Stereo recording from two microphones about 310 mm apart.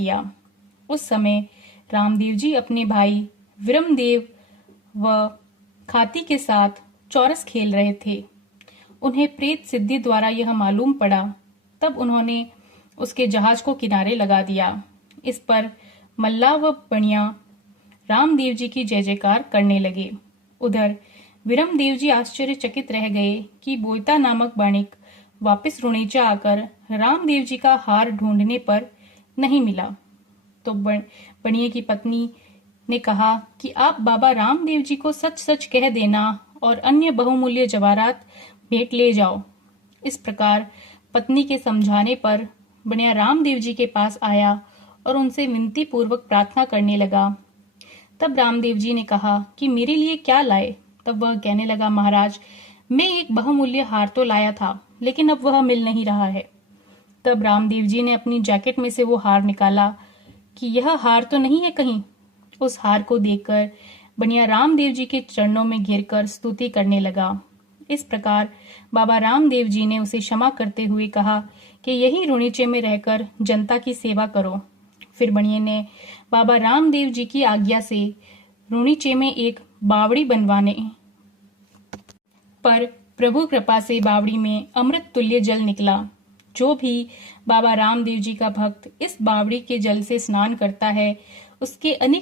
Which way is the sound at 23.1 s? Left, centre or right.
Left.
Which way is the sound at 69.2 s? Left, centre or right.
Centre.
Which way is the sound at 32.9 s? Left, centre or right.
Left.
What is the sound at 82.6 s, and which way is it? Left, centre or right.
Speech, left.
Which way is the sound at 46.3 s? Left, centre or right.
Centre.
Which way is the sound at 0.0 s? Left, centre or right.
Left.